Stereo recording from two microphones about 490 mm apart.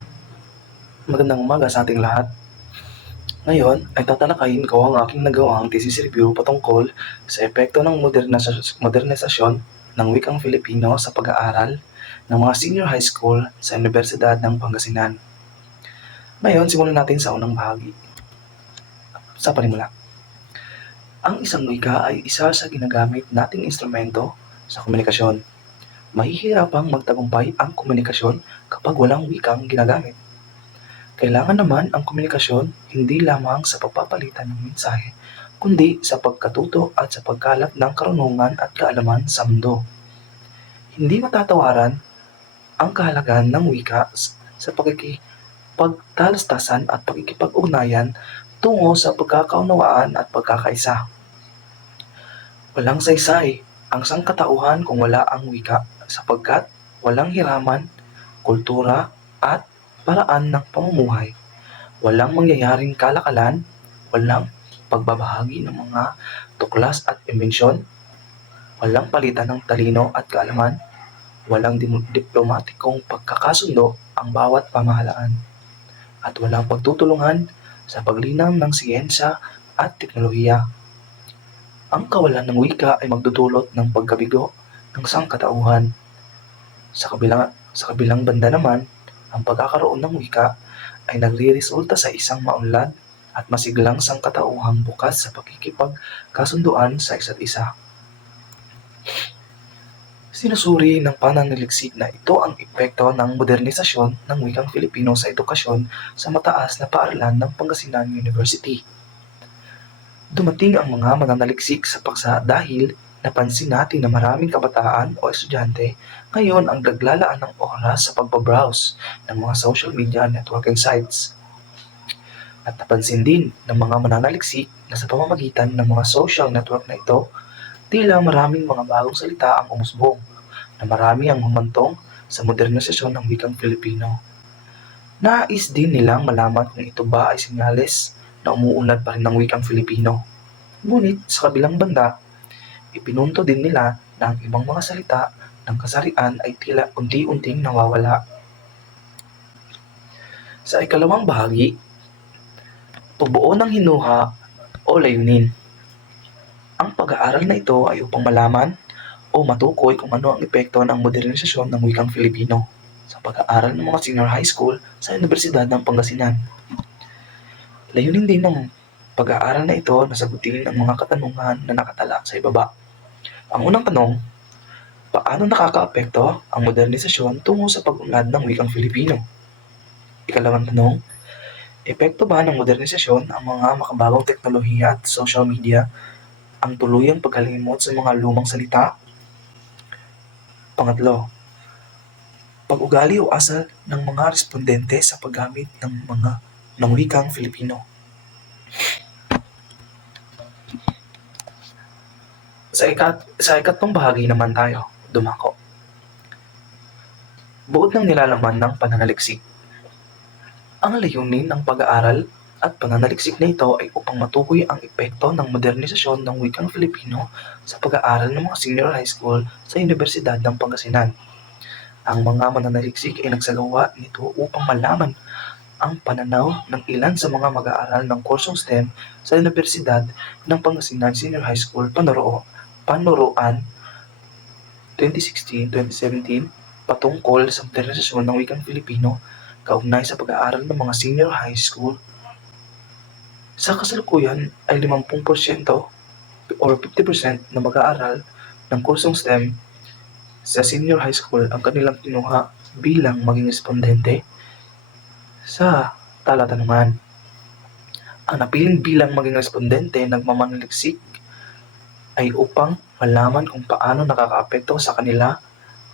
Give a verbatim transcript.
Magandang umaga sa ating lahat. Ngayon ay tatalakayin ko ang aking nagawang thesis review patungkol sa epekto ng modernisas- modernisasyon ng wikang Filipino sa pag-aaral ng mga senior high school sa Universidad ng Pangasinan. Ngayon, simulan natin sa unang bahagi. Sa panimula. Ang isang wika ay isa sa ginagamit nating instrumento sa komunikasyon. Mahihirapang magtagumpay ang komunikasyon kapag walang wikang ginagamit. Kailangan naman ang komunikasyon hindi lamang sa pagpapalitan ng mensahe, kundi sa pagkatuto at sa pagkalat ng karunungan at kaalaman sa mundo. Hindi matatawaran ang kahalagan ng wika sa pagkikipagtalastasan at pagkikipag-ugnayan tungo sa pagkakaunawaan at pagkakaisa. Walang saysay ang sangkatauhan kung wala ang wika, sapagkat walang hiraman, kultura at paraan ng pamumuhay. Walang mangyayaring kalakalan, walang pagbabahagi ng mga tuklas at imbensyon, walang palitan ng talino at kaalaman, walang diplomatikong pagkakasundo ang bawat pamahalaan, at walang pagtutulungan sa paglinang ng siyensya at teknolohiya. Ang kawalan ng wika ay magdudulot ng pagkabigo ng sangkatauhan. Sa kabilang, sa kabilang banda naman, ang pagkakaroon ng wika ay nagre-resulta sa isang maunlad at masiglang sangkatauhang bukas sa pakikipagkasunduan sa isa't isa. Sinusuri ng pananaliksik na ito ang epekto ng modernisasyon ng wikang Filipino sa edukasyon sa mataas na paaralan ng Pangasinan University. Dumating ang mga mananaliksik sa paksa dahil napansin natin na maraming kabataan o estudyante ngayon ang naglalaan ng oras sa pagbabrowse ng mga social media networking sites. At napansin din ng mga mananaliksik na sa pamamagitan ng mga social network na ito, tila maraming mga bagong salita ang umusbong, na marami ang humantong sa modernisasyon ng wikang Filipino. Nais din nilang malaman kung ito ba ay senyales na umuunlad pa rin ng wikang Filipino. Ngunit sa kabilang banda, ipinunto din nila na ang ibang mga salita ng kasarian ay tila unti-unting nawawala. Sa ikalawang bahagi, pagbuo ng hinuha o layunin. Ang pag-aaral na ito ay upang malaman o matukoy kung ano ang epekto ng modernisasyon ng wikang Filipino sa pag-aaral ng mga senior high school sa Universidad ng Pangasinan. Layunin din ng pag-aaral na ito na sagutin ang mga katanungan na nakatala sa ibaba. Ang unang tanong, paano nakakaapekto ang modernisasyon tungo sa pag-unlad ng wikang Filipino? Ikalawang tanong, epekto ba ng modernisasyon ang mga makabagong teknolohiya at social media ang tuluyang pagkalimot sa mga lumang salita? Pangatlo, pag-ugali o asal ng mga respondente sa paggamit ng mga ng wikang Filipino. Sa, ikat, sa ikatlong bahagi naman tayo, dumako. Buod ng nilalaman ng pananaliksik. Ang layunin ng pag-aaral at pananaliksik na ito ay upang matukoy ang epekto ng modernisasyon ng wikang Filipino sa pag-aaral ng mga senior high school sa Universidad ng Pangasinan. Ang mga mananaliksik ay nagsagawa nito upang malaman ang pananaw ng ilan sa mga mag-aaral ng kursong STEM sa Universidad ng Pangasinan Senior High School Panuro, Panuruan twenty sixteen to twenty seventeen patungkol sa modernisasyon ng wikang Filipino kaugnay sa pag-aaral ng mga senior high school. Sa kasalukuyan ay fifty percent or fifty percent na mag-aaral ng kursong STEM sa senior high school ang kanilang kinuha bilang maging respondente sa talatanungan. Ang napiling bilang maging respondente nagmamanaliksik ay upang malaman kung paano nakakaapekto sa kanila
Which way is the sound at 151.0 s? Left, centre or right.
Right.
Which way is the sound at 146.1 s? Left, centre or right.
Right.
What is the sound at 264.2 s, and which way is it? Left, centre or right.
Speech, right.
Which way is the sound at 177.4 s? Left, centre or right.
Right.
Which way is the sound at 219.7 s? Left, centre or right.
Right.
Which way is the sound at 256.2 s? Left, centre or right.
Right.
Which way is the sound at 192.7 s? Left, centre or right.
Right.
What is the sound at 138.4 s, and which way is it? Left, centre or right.
Speech, right.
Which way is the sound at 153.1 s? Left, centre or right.
Right.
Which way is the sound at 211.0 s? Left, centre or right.
Right.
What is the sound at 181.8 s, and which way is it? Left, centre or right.
Speech, right.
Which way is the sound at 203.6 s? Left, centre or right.
Right.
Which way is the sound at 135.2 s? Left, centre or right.
Right.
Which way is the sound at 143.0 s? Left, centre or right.
Right.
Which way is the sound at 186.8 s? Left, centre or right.
Right.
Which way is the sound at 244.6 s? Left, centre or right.
Right.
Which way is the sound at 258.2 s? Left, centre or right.
Right.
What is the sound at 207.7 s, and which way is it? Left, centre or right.
Speech, right.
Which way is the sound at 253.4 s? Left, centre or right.
Right.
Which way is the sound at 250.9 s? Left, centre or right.
Right.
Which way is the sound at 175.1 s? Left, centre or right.
Right.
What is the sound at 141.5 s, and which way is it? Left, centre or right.
Speech, right.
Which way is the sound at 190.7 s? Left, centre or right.
Right.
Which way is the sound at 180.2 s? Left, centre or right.
Right.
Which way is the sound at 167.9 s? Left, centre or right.
Right.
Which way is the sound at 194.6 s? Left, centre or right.
Right.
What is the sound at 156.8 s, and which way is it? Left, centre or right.
Speech, right.